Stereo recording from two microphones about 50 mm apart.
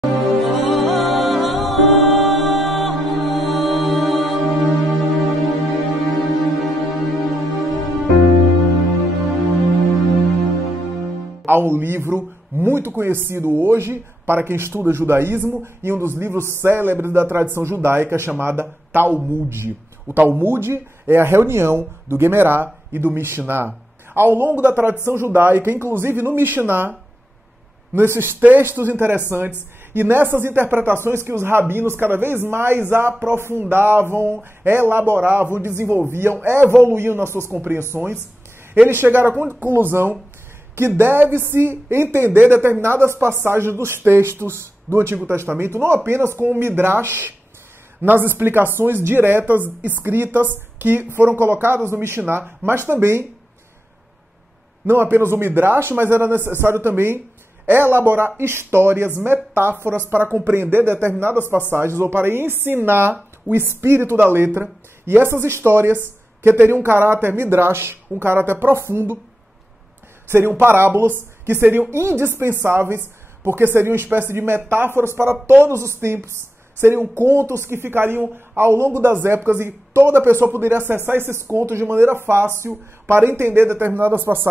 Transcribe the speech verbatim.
Há um livro muito conhecido hoje para quem estuda judaísmo e um dos livros célebres da tradição judaica chamada Talmud. O Talmud é a reunião do Gemerá e do Mishnah. Ao longo da tradição judaica, inclusive no Mishnah, nesses textos interessantes e nessas interpretações que os rabinos cada vez mais aprofundavam, elaboravam, desenvolviam, evoluíam nas suas compreensões, eles chegaram à conclusão que deve-se entender determinadas passagens dos textos do Antigo Testamento, não apenas com o Midrash, nas explicações diretas, escritas, que foram colocadas no Mishnah, mas também, não apenas o Midrash, mas era necessário também elaborar histórias, metáforas para compreender determinadas passagens ou para ensinar o espírito da letra. E essas histórias, que teriam um caráter Midrash, um caráter profundo, seriam parábolas que seriam indispensáveis, porque seriam uma espécie de metáforas para todos os tempos. Seriam contos que ficariam ao longo das épocas e toda pessoa poderia acessar esses contos de maneira fácil para entender determinadas passagens.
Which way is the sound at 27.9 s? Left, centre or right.
Right.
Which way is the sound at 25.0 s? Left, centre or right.
Right.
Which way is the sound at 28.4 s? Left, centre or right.
Right.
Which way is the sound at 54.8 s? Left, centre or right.
Right.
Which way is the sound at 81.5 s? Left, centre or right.
Right.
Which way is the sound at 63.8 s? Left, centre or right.
Right.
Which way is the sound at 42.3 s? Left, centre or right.
Right.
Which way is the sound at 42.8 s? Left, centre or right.
Right.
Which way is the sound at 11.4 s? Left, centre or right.
Right.